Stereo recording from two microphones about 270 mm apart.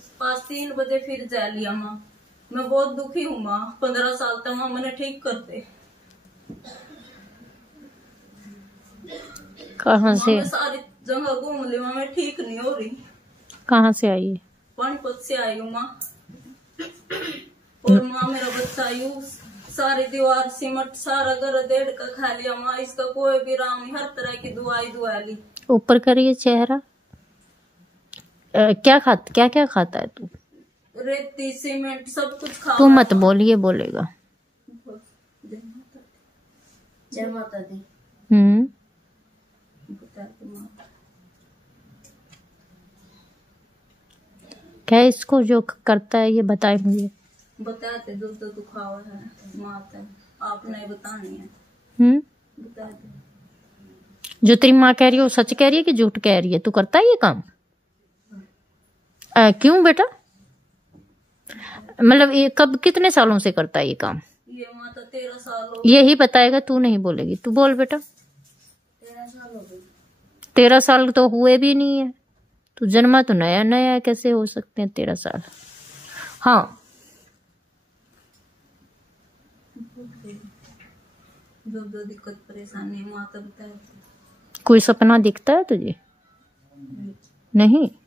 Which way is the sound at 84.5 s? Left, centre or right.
Centre.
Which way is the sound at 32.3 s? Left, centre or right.
Centre.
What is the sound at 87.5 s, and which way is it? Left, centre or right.
A woman's voice, centre.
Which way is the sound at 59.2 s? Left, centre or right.
Centre.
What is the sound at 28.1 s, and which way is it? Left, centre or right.
Speech, centre.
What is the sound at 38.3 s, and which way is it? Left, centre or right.
Speech, centre.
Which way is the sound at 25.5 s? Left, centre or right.
Centre.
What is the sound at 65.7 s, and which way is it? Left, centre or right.
A woman's voice, centre.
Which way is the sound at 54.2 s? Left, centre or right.
Centre.